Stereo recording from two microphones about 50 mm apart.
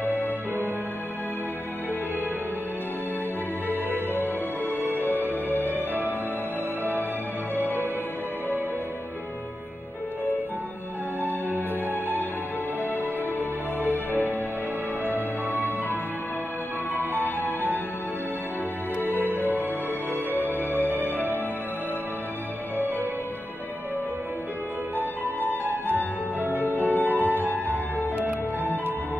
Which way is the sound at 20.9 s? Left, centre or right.
Right.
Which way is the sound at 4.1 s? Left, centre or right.
Left.